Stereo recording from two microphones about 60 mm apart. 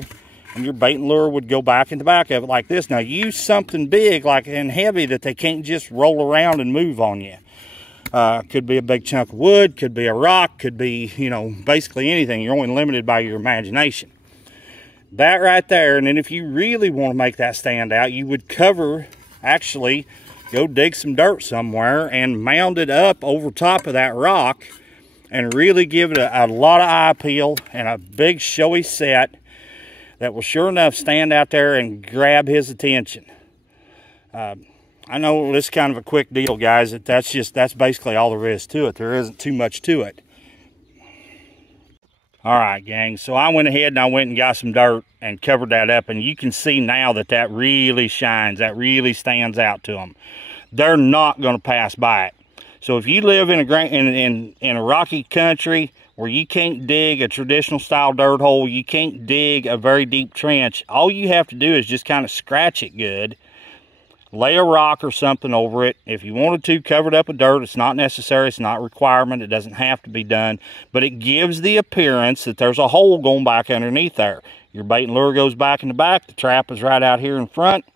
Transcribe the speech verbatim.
and your bait and lure would go back in the back of it like this. Now, use something big like and heavy that they can't just roll around and move on you. Uh, could be a big chunk of wood, could be a rock, could be, you know, basically anything. You're only limited by your imagination. That right there, and then if you really want to make that stand out, you would cover, actually, go dig some dirt somewhere and mound it up over top of that rock and really give it a, a lot of eye appeal and a big showy set that will sure enough stand out there and grab his attention. Uh, I know this is kind of a quick deal, guys. That that's just, that's basically all there is to it. There isn't too much to it. All right, gang. So I went ahead and I went and got some dirt and covered that up. And you can see now that that really shines. That really stands out to them. They're not going to pass by it. So if you live in a, in, in, in a rocky country where you can't dig a traditional style dirt hole, you can't dig a very deep trench, all you have to do is just kind of scratch it good. Lay a rock or something over it. If you wanted to, cover it up with dirt. It's not necessary. It's not a requirement. It doesn't have to be done. But it gives the appearance that there's a hole going back underneath there. Your bait and lure goes back in the back. The trap is right out here in front.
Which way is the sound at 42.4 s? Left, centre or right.
Left.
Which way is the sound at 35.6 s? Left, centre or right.
Centre.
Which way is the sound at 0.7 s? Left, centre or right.
Left.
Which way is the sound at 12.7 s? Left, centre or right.
Left.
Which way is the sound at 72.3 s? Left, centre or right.
Left.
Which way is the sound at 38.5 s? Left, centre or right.
Centre.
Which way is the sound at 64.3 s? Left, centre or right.
Left.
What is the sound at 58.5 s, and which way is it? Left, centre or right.
Speech, left.